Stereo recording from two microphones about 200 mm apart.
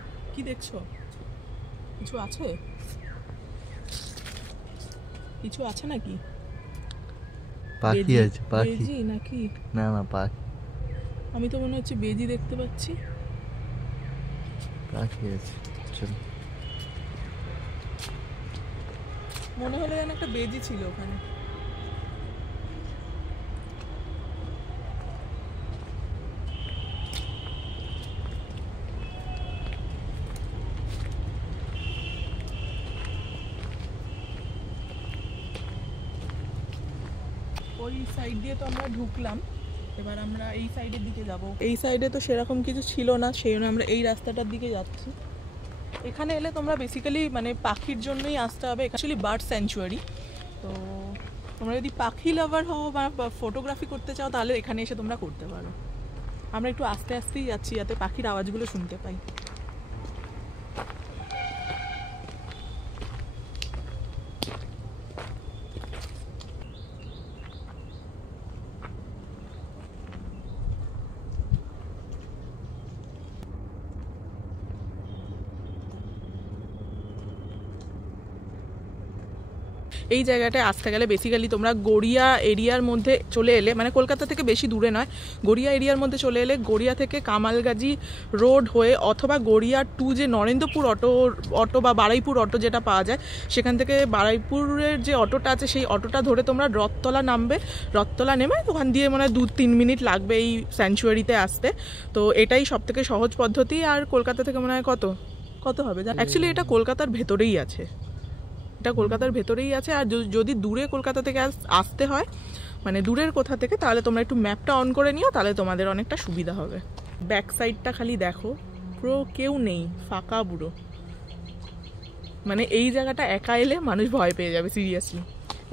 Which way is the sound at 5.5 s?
35° right (ahead or behind).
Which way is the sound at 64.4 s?
5° left (ahead or behind).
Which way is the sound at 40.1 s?
55° right (ahead or behind).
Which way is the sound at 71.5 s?
40° left (ahead or behind).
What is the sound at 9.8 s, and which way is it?
Speech, centre (ahead or behind).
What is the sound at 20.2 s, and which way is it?
Speech, 60° left (ahead or behind).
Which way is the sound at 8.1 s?
Centre (ahead or behind).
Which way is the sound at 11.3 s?
45° right (ahead or behind).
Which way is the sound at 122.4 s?
5° right (ahead or behind).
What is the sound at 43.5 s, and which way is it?
Speech, 55° left (ahead or behind).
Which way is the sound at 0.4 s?
40° right (ahead or behind).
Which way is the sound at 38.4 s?
5° right (ahead or behind).